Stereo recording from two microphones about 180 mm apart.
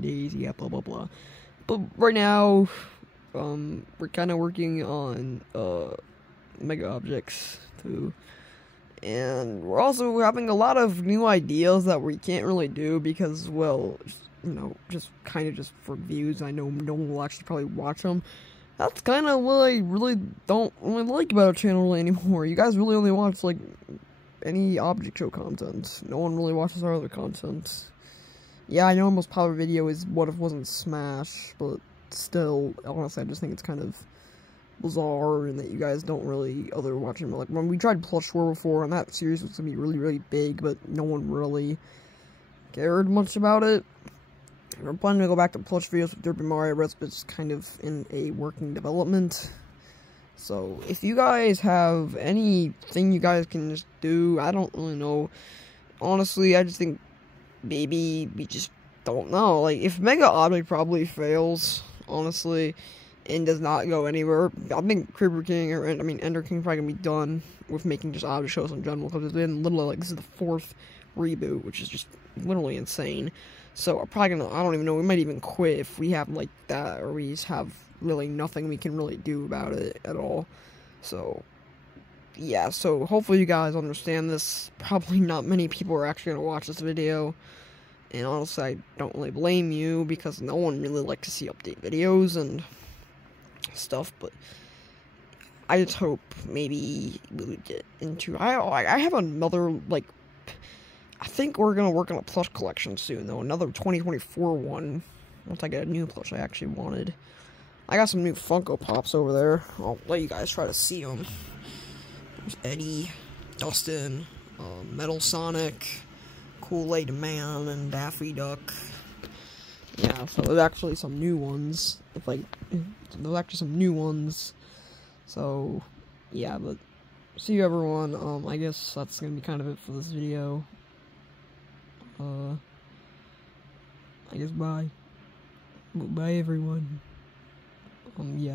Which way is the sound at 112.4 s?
5° left (ahead or behind).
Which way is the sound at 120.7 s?
15° right (ahead or behind).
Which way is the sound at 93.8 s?
15° left (ahead or behind).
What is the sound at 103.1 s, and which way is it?
Speech, centre (ahead or behind).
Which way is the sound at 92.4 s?
15° left (ahead or behind).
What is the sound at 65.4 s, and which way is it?
Speech, 15° left (ahead or behind).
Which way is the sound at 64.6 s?
15° left (ahead or behind).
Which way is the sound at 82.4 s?
20° left (ahead or behind).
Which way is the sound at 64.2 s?
Centre (ahead or behind).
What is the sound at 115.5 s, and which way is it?
Speech, 5° left (ahead or behind).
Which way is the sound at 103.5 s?
15° left (ahead or behind).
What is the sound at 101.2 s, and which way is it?
Speech, 15° left (ahead or behind).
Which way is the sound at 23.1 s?
15° left (ahead or behind).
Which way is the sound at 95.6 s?
15° left (ahead or behind).